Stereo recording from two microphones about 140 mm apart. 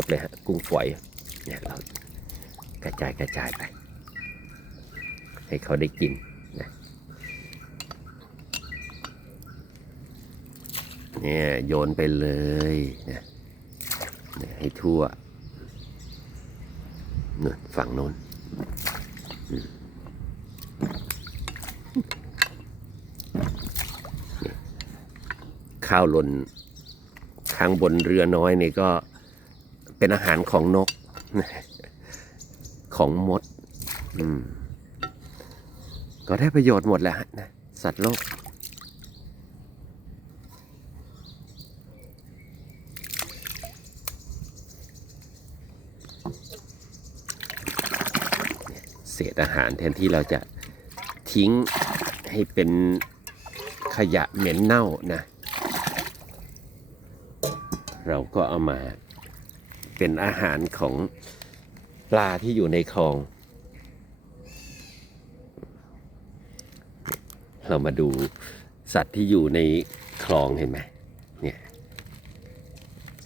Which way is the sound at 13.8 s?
20° left (ahead or behind).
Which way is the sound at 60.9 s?
5° left (ahead or behind).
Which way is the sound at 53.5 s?
20° right (ahead or behind).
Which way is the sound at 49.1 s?
20° right (ahead or behind).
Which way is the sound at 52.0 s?
10° right (ahead or behind).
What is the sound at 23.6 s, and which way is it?
Rowboat, 25° left (ahead or behind).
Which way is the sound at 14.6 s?
20° right (ahead or behind).